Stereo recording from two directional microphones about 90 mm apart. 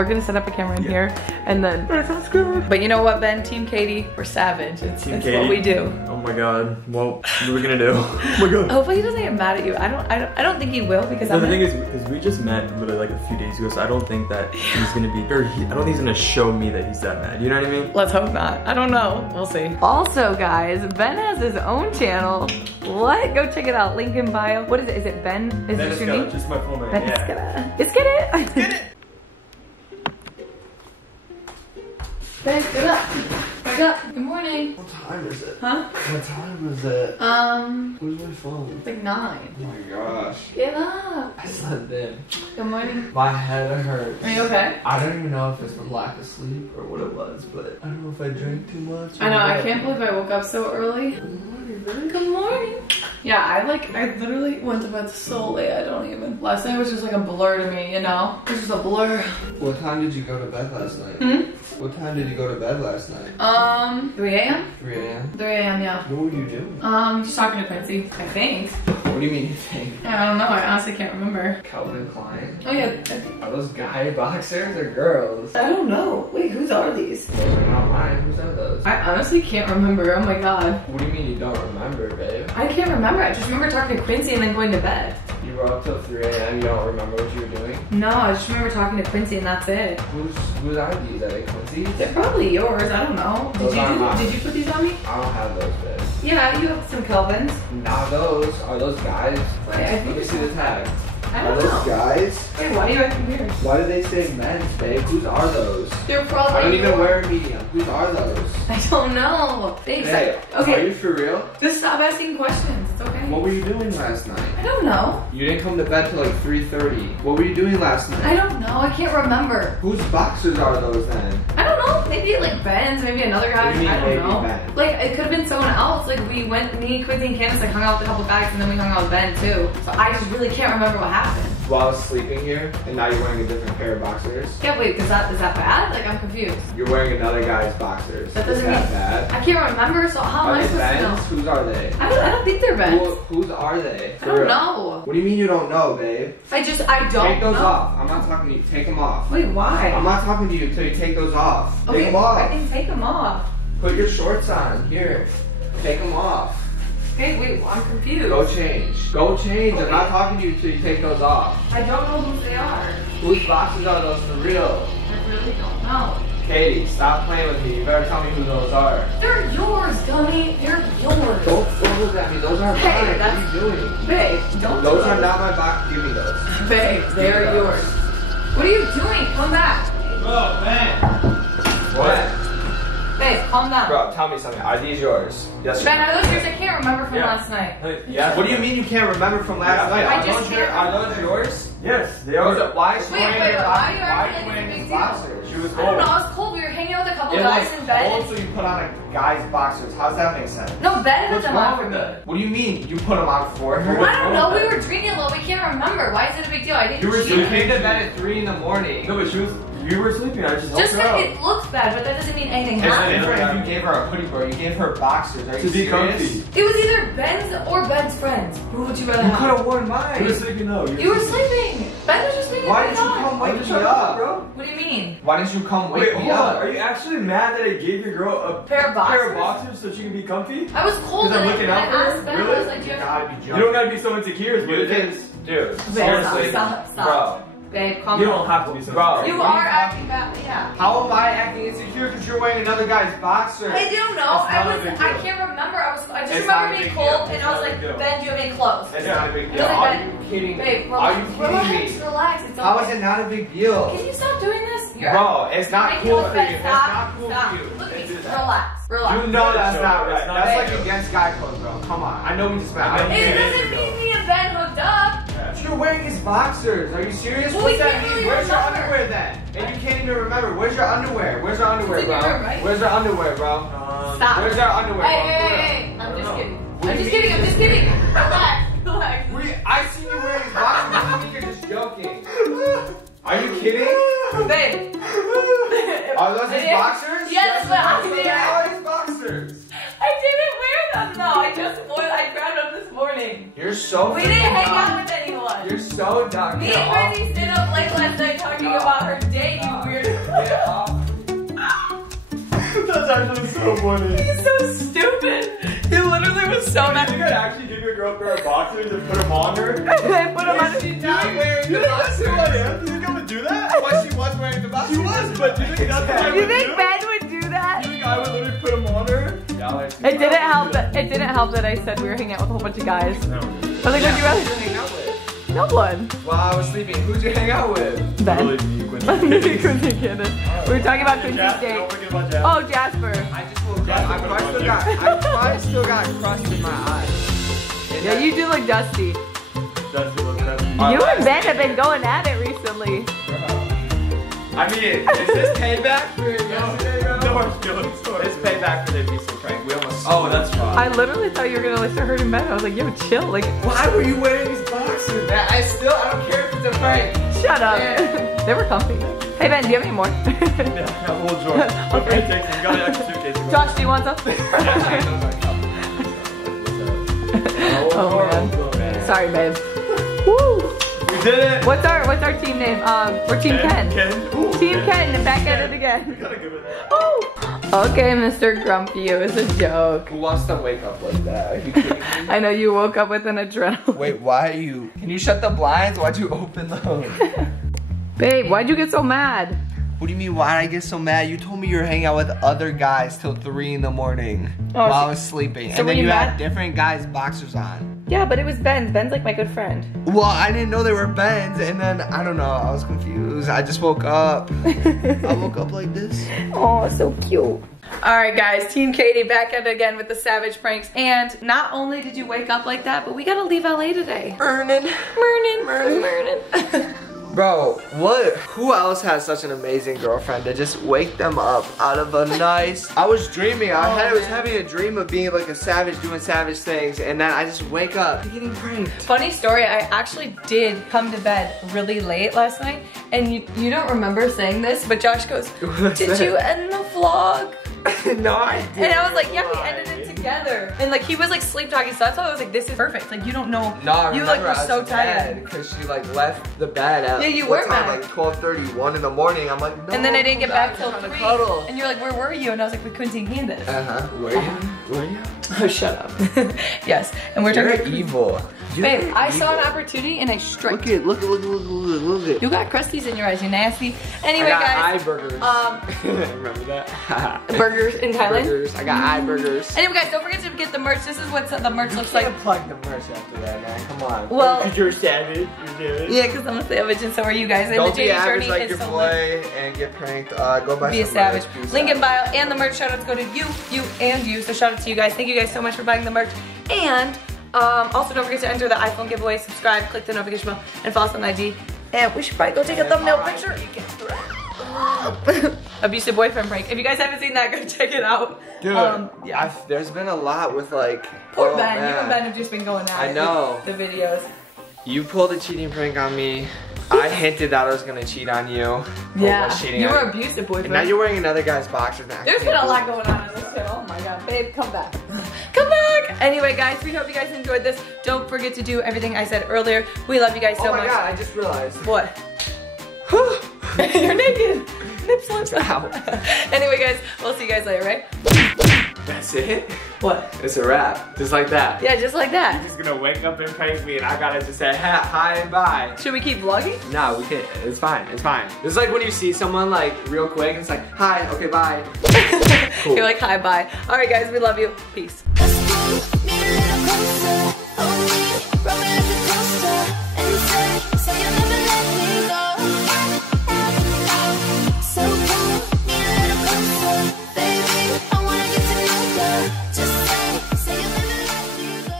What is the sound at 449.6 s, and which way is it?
A woman's voice, 5° left (ahead or behind).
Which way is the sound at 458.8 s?
20° left (ahead or behind).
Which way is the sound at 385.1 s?
15° right (ahead or behind).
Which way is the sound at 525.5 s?
10° left (ahead or behind).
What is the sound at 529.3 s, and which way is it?
Speech, 10° right (ahead or behind).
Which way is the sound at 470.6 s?
5° left (ahead or behind).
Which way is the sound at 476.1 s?
Centre (ahead or behind).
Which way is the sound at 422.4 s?
15° right (ahead or behind).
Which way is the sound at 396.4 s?
10° left (ahead or behind).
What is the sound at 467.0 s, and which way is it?
Speech, 20° right (ahead or behind).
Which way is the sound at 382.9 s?
15° right (ahead or behind).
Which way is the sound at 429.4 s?
15° left (ahead or behind).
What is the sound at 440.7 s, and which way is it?
A woman's voice, centre (ahead or behind).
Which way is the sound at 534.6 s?
20° right (ahead or behind).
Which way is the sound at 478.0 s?
15° right (ahead or behind).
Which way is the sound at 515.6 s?
Centre (ahead or behind).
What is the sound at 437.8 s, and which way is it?
Speech, 20° right (ahead or behind).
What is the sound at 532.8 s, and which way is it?
Speech, 40° right (ahead or behind).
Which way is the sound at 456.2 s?
5° left (ahead or behind).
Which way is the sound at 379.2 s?
15° right (ahead or behind).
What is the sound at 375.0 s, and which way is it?
Music, 25° right (ahead or behind).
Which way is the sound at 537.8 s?
25° right (ahead or behind).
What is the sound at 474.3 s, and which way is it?
Speech, 15° right (ahead or behind).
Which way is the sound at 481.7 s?
5° left (ahead or behind).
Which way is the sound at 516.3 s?
5° right (ahead or behind).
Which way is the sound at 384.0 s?
Centre (ahead or behind).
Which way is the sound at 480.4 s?
15° right (ahead or behind).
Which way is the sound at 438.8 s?
5° left (ahead or behind).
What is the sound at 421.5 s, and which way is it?
A woman's voice, 5° right (ahead or behind).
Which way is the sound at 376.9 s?
Centre (ahead or behind).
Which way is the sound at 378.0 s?
5° left (ahead or behind).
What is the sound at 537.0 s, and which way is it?
Speech, 10° right (ahead or behind).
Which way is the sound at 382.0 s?
15° left (ahead or behind).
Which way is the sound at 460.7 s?
20° right (ahead or behind).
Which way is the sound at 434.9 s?
5° left (ahead or behind).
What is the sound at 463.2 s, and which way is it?
A woman's voice, centre (ahead or behind).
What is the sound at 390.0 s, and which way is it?
Speech, 10° left (ahead or behind).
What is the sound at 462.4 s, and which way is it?
Speech, 25° left (ahead or behind).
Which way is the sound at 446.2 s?
20° right (ahead or behind).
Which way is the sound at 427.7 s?
20° right (ahead or behind).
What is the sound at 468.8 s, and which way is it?
Speech, 20° right (ahead or behind).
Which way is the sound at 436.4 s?
Centre (ahead or behind).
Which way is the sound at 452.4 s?
Centre (ahead or behind).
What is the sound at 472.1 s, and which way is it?
Speech, 15° right (ahead or behind).